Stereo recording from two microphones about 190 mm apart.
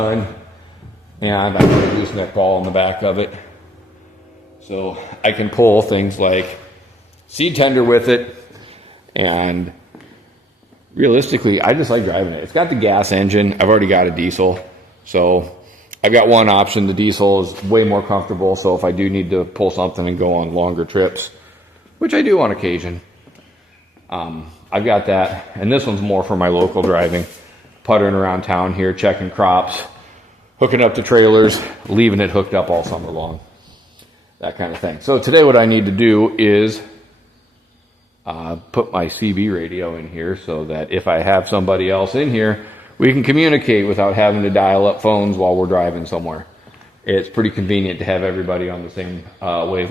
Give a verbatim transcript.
And I put a gooseneck ball in the back of it. So I can pull things like seed tender with it. And realistically, I just like driving it. It's got the gas engine. I've already got a diesel. So I've got one option. The diesel is way more comfortable. So if I do need to pull something and go on longer trips, which I do on occasion, um, I've got that. And this one's more for my local driving. Puttering around town here, checking crops, hooking up to trailers, leaving it hooked up all summer long. That kind of thing. So today what I need to do is uh, put my C B radio in here so that if I have somebody else in here, we can communicate without having to dial up phones while we're driving somewhere. It's pretty convenient to have everybody on the same uh, wavelength.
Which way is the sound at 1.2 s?
20° left (ahead or behind).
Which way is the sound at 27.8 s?
Centre (ahead or behind).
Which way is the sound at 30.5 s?
35° right (ahead or behind).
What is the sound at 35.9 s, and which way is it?
Speech, 5° right (ahead or behind).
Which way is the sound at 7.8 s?
15° left (ahead or behind).